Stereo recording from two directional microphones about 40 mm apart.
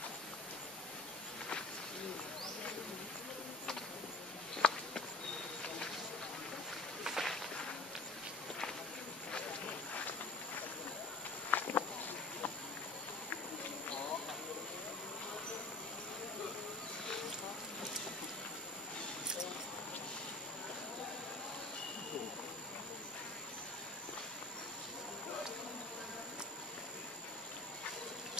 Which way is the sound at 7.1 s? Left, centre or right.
Centre.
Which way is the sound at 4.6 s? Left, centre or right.
Left.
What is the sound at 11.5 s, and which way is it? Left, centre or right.
Walk, left.